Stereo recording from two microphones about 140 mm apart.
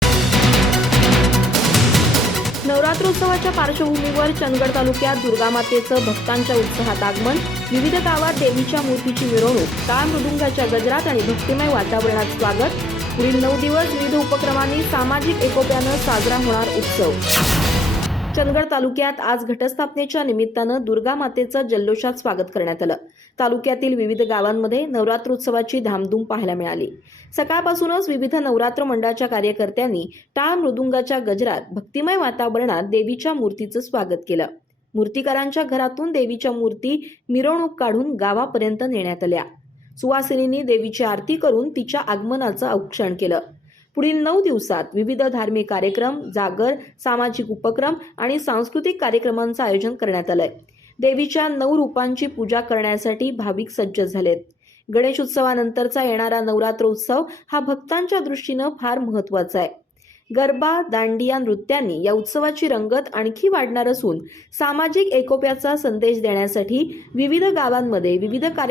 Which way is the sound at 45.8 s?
25° left (ahead or behind).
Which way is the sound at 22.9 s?
25° left (ahead or behind).